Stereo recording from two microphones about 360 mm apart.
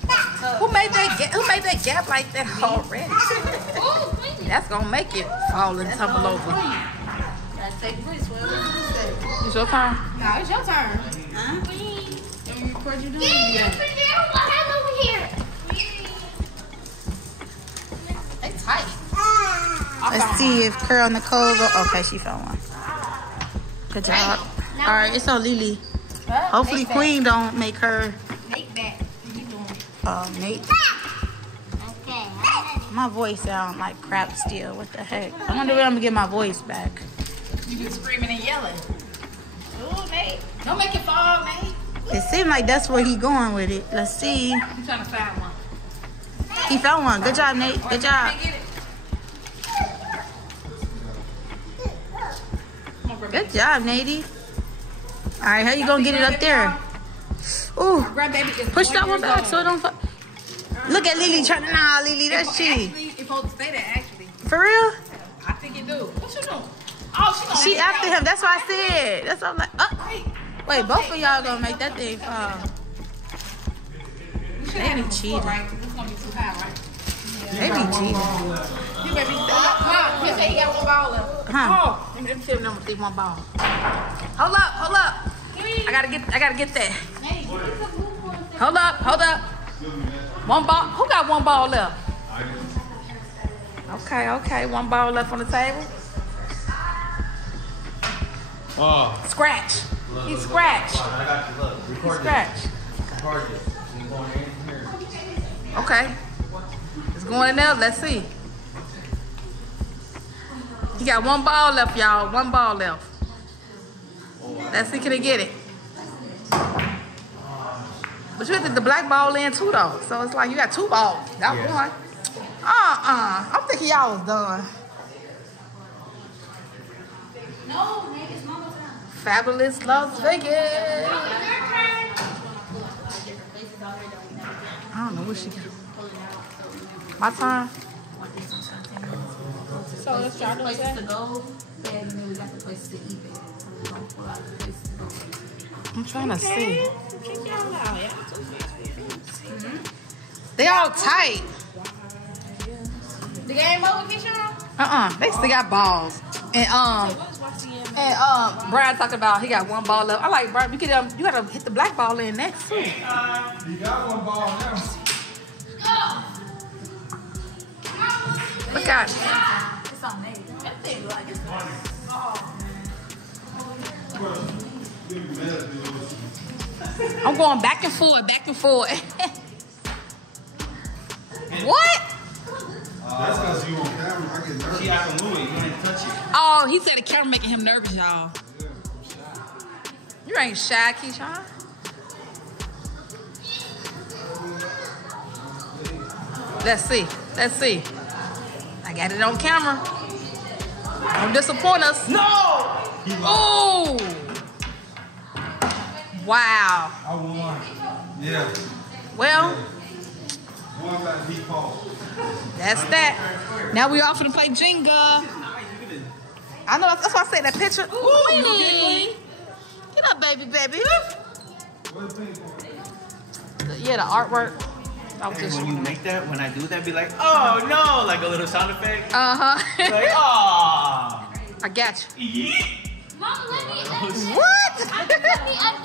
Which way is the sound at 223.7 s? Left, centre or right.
Centre.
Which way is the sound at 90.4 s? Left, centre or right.
Centre.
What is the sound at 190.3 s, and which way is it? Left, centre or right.
A woman's voice, centre.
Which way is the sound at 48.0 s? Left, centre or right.
Centre.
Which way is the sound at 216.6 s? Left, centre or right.
Centre.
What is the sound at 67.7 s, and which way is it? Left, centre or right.
A woman's voice, centre.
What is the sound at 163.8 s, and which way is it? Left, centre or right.
Speech, centre.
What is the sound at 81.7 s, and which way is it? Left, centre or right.
Speech, centre.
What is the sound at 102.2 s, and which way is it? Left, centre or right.
A man's voice, centre.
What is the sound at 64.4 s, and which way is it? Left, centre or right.
A woman's voice, centre.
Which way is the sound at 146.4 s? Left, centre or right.
Left.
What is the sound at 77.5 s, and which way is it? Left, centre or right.
Speech, centre.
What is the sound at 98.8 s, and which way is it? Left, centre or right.
Speech, centre.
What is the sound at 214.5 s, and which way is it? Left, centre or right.
Speech, left.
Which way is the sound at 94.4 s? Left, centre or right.
Centre.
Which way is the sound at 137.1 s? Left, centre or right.
Centre.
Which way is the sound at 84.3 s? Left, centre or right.
Centre.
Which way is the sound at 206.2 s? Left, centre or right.
Centre.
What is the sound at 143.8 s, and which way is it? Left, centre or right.
Music, centre.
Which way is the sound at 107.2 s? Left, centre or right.
Centre.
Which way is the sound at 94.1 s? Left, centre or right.
Centre.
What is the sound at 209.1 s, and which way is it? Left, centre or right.
A woman's voice, centre.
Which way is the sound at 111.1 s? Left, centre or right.
Centre.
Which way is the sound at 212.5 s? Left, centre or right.
Centre.